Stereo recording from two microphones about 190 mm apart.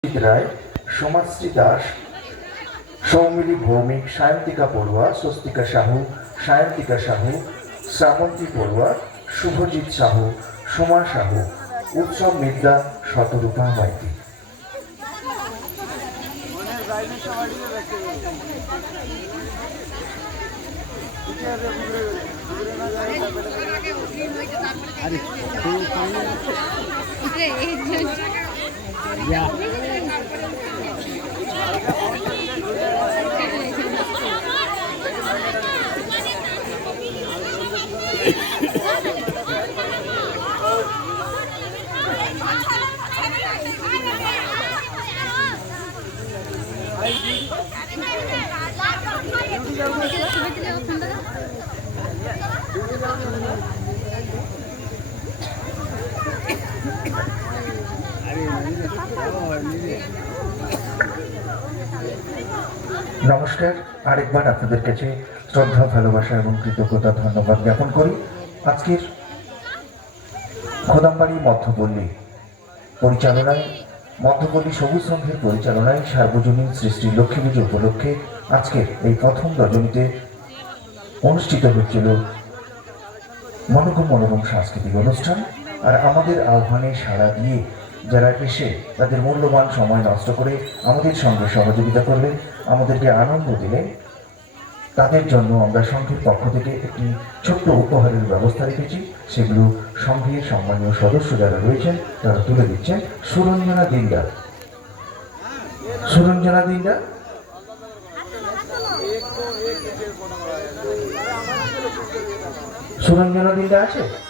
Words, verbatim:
রায়, সোমাশ্রী দাস, সৌমিলি ভৌমিক, সায়ন্তিকা পড়ুয়া, স্বস্তিকা সাহু, সায়ন্তিকা সাহু, শ্রাবন্তী পড়ুয়া, শুভজিৎ সাহু, সোমা সাহু, উৎসব মিদ্যা, শতরূপা মাইতি। নমস্কার, আরেকবার আপনাদের কাছে শ্রদ্ধা, ভালোবাসা এবং কৃতজ্ঞতা ধন্যবাদ জ্ঞাপন করি। আজকের খোদামবাড়ি মধ্যপল্লী পরিচালনায়, মধ্যপল্লী সবুজ সংঘের পরিচালনায় সার্বজনীন শ্রী শ্রী লক্ষ্মী পুজো উপলক্ষে আজকের এই প্রথম রজনীতে অনুষ্ঠিত হচ্ছিল মনোরম মনোরম সাংস্কৃতিক অনুষ্ঠান। আর আমাদের আহ্বানে সাড়া দিয়ে যারা এসে তাদের মূল্যবান সময় নষ্ট করে আমাদের সঙ্গে সহযোগিতা করলেন, আমাদেরকে আনন্দ দিলেন, তাদের জন্য আমরা সংঘের পক্ষ থেকে একটি ছোট্ট উপহারের ব্যবস্থা রেখেছি। সেগুলো সংঘের সম্মানীয় সদস্য যারা রয়েছেন তারা তুলে দিচ্ছেন। সুরঞ্জনা দিনদার, সুরঞ্জনা দিনদার সুরঞ্জনা দিনদার আছে?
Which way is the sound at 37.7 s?
30° left (ahead or behind).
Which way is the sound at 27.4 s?
55° left (ahead or behind).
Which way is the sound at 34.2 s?
30° left (ahead or behind).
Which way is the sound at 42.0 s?
30° left (ahead or behind).